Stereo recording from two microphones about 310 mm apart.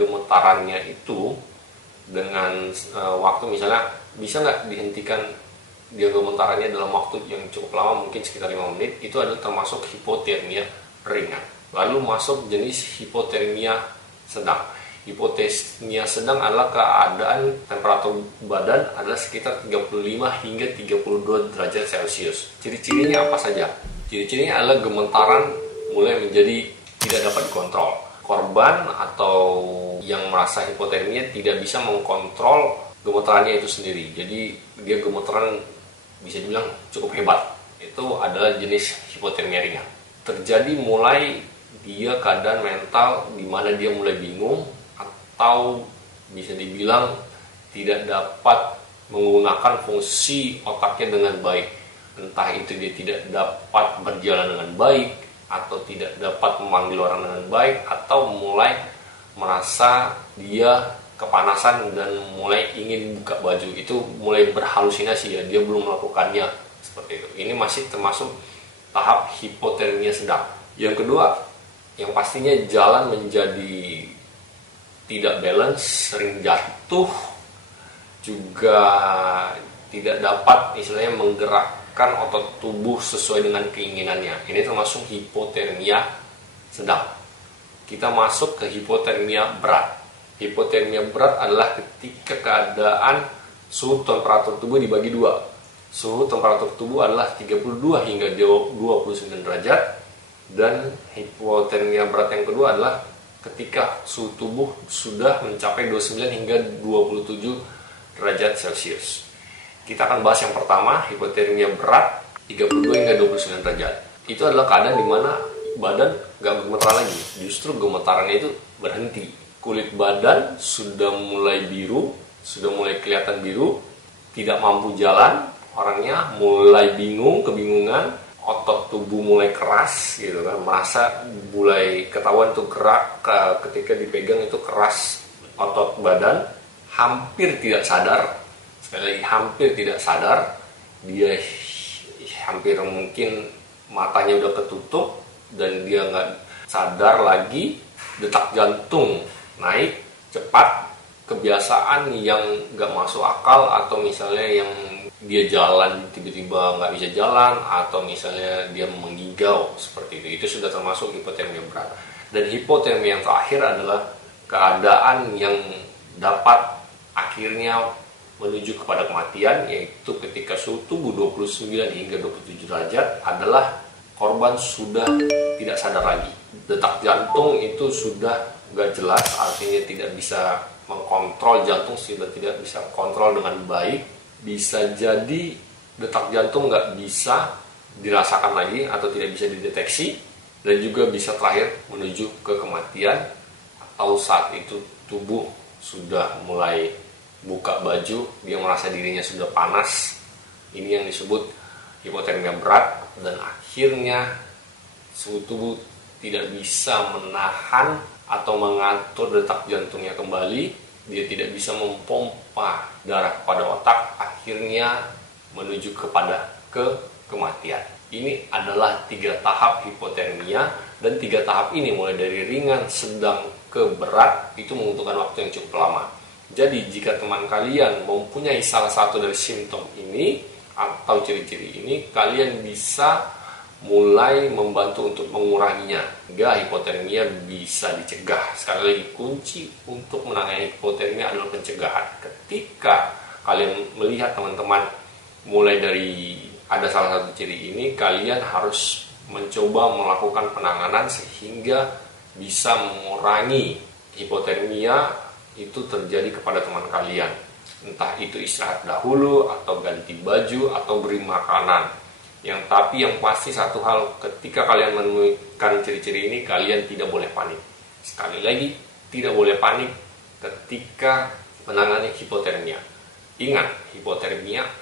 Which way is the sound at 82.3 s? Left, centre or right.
Right.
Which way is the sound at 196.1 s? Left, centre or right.
Centre.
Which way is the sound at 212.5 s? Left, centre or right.
Centre.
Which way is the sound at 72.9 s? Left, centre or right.
Centre.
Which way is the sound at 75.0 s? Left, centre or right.
Centre.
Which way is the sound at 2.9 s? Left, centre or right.
Centre.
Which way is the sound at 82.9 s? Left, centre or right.
Centre.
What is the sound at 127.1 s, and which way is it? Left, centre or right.
Speech, right.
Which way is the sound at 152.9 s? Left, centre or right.
Centre.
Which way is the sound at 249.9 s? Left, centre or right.
Centre.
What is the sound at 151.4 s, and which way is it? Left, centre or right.
Speech, centre.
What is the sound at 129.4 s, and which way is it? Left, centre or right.
Speech, centre.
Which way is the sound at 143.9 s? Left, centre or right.
Centre.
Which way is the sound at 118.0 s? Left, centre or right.
Centre.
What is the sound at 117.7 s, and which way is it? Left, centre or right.
Speech, centre.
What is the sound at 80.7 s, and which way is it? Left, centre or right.
Speech, centre.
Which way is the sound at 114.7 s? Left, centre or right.
Centre.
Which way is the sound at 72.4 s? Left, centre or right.
Centre.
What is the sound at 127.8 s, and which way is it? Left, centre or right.
Speech, centre.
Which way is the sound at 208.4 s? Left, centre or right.
Right.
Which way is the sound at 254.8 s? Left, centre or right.
Centre.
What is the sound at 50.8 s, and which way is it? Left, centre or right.
A man's voice, centre.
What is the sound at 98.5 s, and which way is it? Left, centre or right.
Speech, right.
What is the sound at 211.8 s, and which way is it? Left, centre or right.
Speech, right.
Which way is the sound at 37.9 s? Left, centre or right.
Right.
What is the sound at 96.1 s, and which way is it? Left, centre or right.
Speech, centre.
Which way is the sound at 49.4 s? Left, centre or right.
Centre.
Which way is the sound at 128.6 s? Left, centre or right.
Right.